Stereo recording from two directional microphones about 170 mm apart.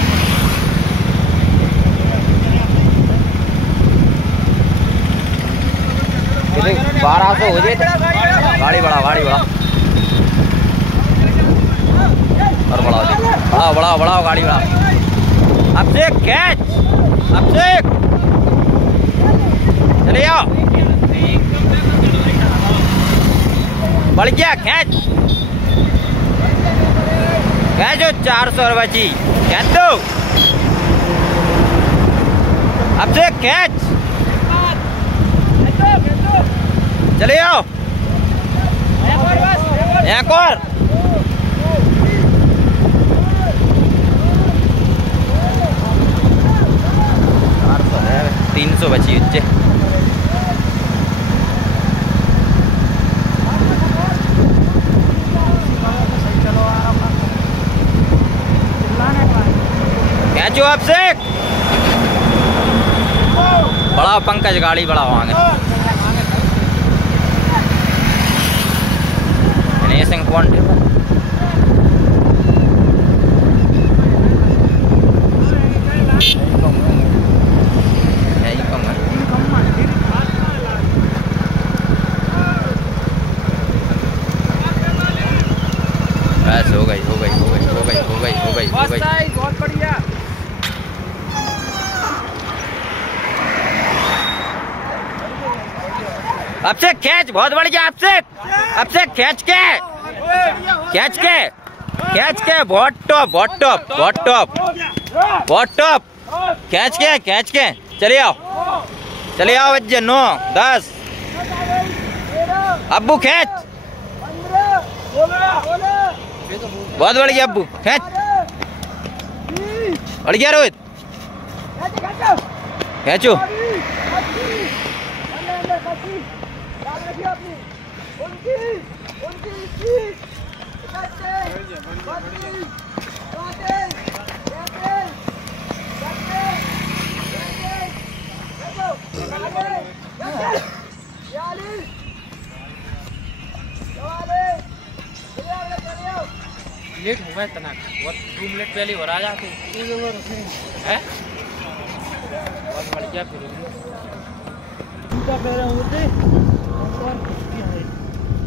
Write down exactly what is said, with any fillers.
बारह सौ हो जाए गाड़ी बड़ा गाड़ी बड़ा और बढ़ाओ बढ़ाओ बढ़ाओ बढ़ाओ गाड़ी बड़ा अब से कैच अब से चले आओ बढ़ गया कैच कैच हो चार सौ रुपये ची कैच दो अब से कैच चले आओ एक और तीन सौ बची उच्चे कैचो आपसे बड़ा पंकज गाड़ी बड़ा आगे सिंह पॉइंट बस हो गई हो गई हो गई हो गई हो गई हो गई हो गई बहुत बढ़िया अब से कैच बहुत बढ़िया अब से अब से कैच के कैच के कैच के बहुत टॉप बहुत टॉप बहुत टॉप बहुत टॉप कैच के कैच के चले आओ चले आओ बच्चे नौ दस अब्बू कैच बहुत बढ़िया अब्बू कैच बढ़िया रोहित कैचो लेट हो गए इतना बहुत दो मिनट पहले हो रहा जाते हैं बहुत बढ़िया फिर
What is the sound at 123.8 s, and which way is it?
Speech, 70° right (ahead or behind).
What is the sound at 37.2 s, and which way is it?
Speech, 5° right (ahead or behind).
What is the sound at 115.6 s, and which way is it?
Speech, 10° right (ahead or behind).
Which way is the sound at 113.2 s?
Centre (ahead or behind).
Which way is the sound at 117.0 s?
Centre (ahead or behind).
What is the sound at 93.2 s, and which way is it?
Vehicle, 55° right (ahead or behind).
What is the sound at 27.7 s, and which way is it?
Speech, 10° right (ahead or behind).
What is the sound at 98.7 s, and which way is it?
Speech, 10° right (ahead or behind).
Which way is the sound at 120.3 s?
5° left (ahead or behind).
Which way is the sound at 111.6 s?
90° right.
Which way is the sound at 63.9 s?
Centre (ahead or behind).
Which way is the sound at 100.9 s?
10° right (ahead or behind).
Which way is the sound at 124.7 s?
45° right (ahead or behind).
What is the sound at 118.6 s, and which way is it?
Run, 45° right (ahead or behind).